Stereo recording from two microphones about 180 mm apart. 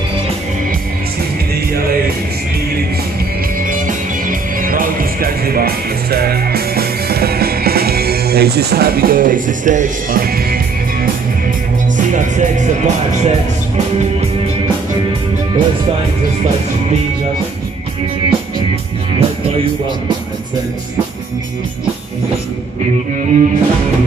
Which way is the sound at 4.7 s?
55° right (ahead or behind).